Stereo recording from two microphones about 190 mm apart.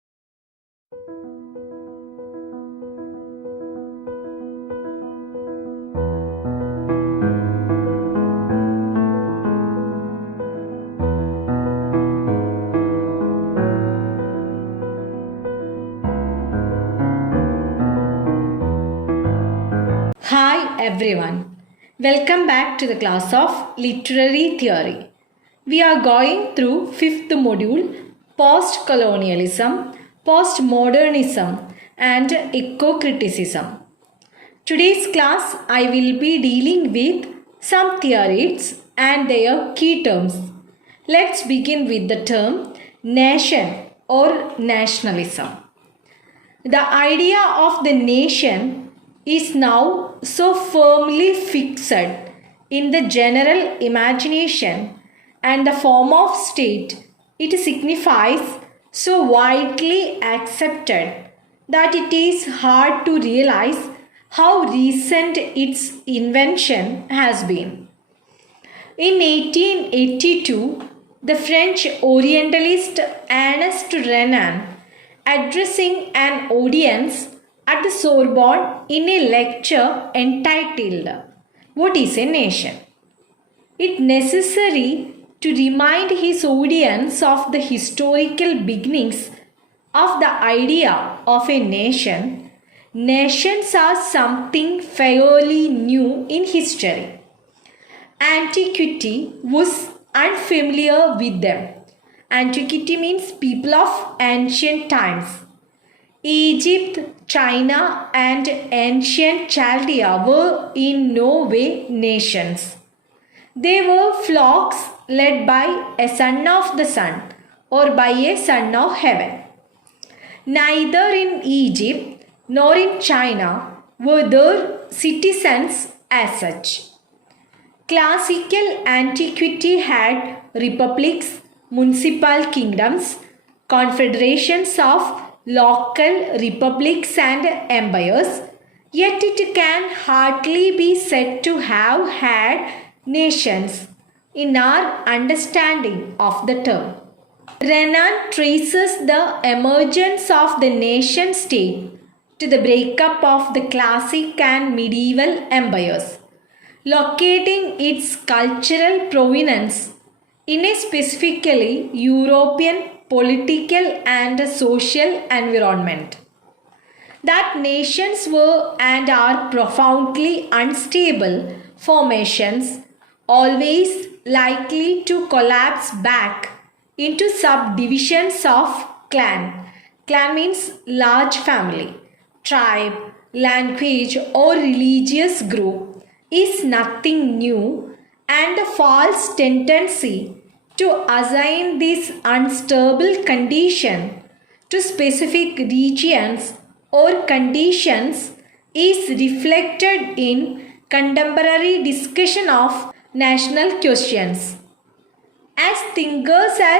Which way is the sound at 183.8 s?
45° right (ahead or behind).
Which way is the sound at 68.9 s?
45° right (ahead or behind).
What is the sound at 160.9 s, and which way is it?
A woman's voice, 50° right (ahead or behind).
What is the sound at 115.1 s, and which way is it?
A woman's voice, 45° right (ahead or behind).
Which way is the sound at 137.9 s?
45° right (ahead or behind).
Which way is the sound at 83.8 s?
45° right (ahead or behind).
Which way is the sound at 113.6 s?
45° right (ahead or behind).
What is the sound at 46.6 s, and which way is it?
A woman's voice, 45° right (ahead or behind).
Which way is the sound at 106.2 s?
45° right (ahead or behind).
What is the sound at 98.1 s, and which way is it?
A woman's voice, 45° right (ahead or behind).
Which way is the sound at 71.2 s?
45° right (ahead or behind).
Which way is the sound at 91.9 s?
45° right (ahead or behind).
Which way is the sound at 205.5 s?
45° right (ahead or behind).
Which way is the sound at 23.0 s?
45° right (ahead or behind).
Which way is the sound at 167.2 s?
45° right (ahead or behind).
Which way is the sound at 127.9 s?
45° right (ahead or behind).